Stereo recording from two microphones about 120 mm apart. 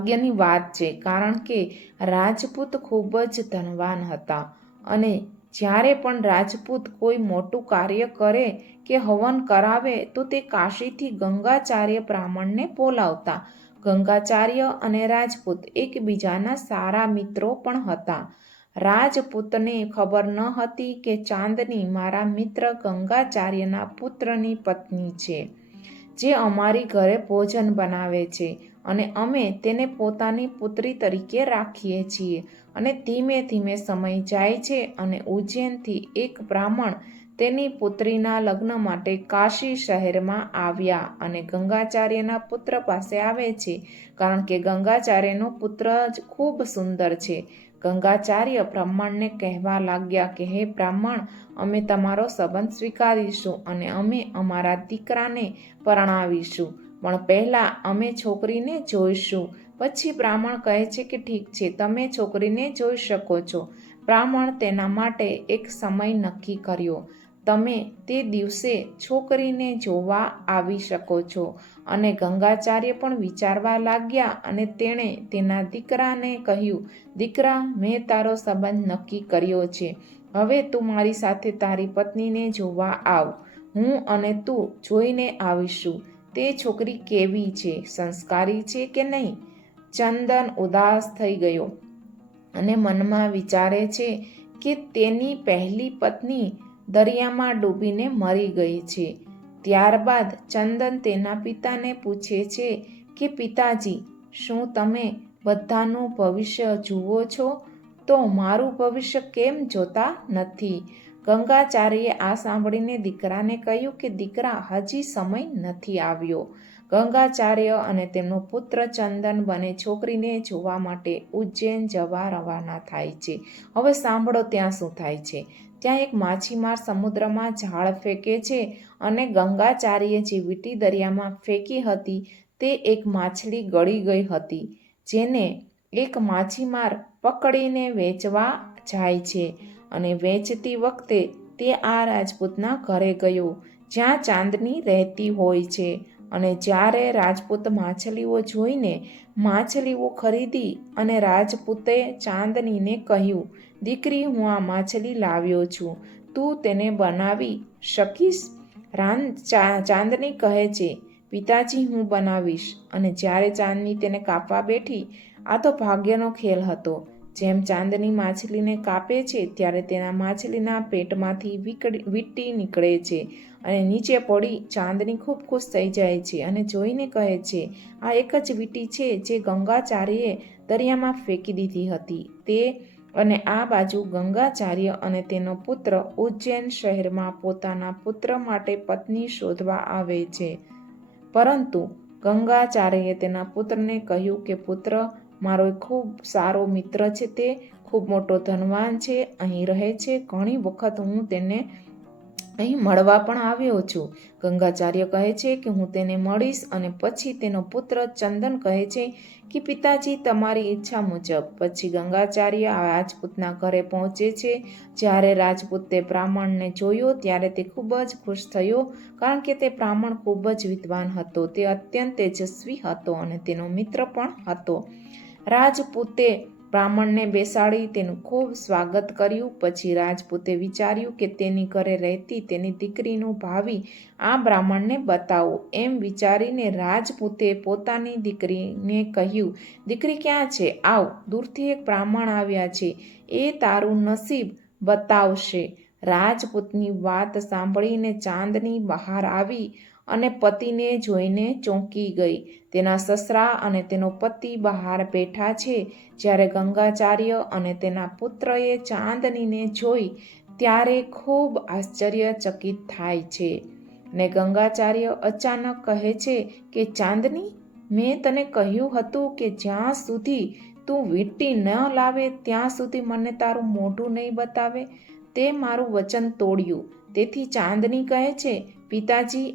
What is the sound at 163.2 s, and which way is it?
Speech, 30° right (ahead or behind).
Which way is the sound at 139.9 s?
25° right (ahead or behind).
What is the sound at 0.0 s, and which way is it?
A woman's voice, 25° right (ahead or behind).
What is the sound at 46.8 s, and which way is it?
A woman's voice, 25° right (ahead or behind).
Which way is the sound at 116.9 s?
25° right (ahead or behind).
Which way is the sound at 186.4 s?
25° right (ahead or behind).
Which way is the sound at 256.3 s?
30° right (ahead or behind).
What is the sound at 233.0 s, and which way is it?
A woman's voice, 25° right (ahead or behind).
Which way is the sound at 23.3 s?
25° right (ahead or behind).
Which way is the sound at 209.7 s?
25° right (ahead or behind).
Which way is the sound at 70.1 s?
25° right (ahead or behind).